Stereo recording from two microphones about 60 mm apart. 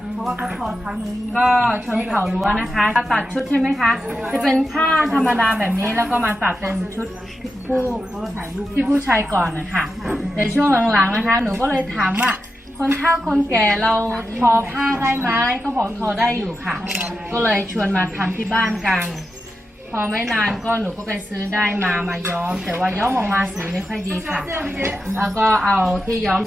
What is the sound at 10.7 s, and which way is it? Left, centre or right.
A woman's voice, right.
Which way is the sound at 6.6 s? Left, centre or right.
Right.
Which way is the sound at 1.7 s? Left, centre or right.
Right.